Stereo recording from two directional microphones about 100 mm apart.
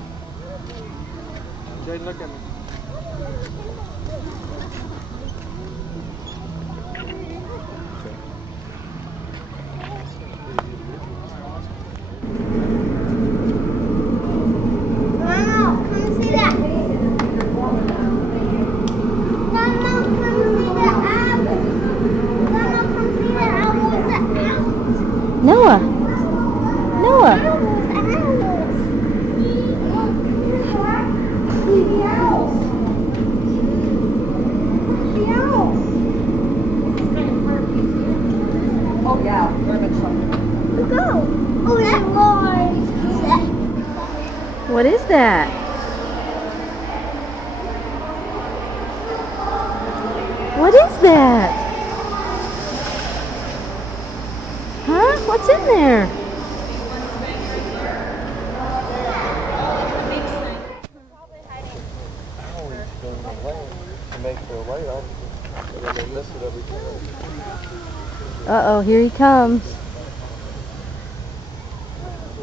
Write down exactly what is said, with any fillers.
Jayla kami. Noah! Noah! Oh yeah, very much so. Let's go! Oh, that boy! What is that? What is that? Huh? What's in there? Uh-oh, here he comes.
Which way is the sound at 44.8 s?
10° left (ahead or behind).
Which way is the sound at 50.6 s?
30° left (ahead or behind).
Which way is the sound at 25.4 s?
45° right (ahead or behind).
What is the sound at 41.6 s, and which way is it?
Children playing, 25° left (ahead or behind).